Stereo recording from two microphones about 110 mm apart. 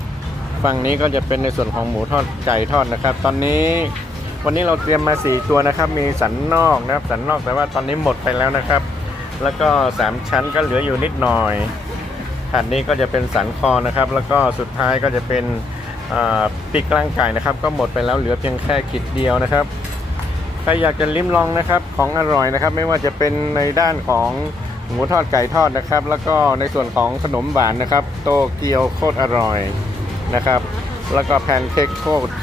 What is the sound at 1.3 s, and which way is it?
Speech, 65° left (ahead or behind).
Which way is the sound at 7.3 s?
20° right (ahead or behind).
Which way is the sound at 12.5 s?
Centre (ahead or behind).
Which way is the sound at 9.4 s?
5° left (ahead or behind).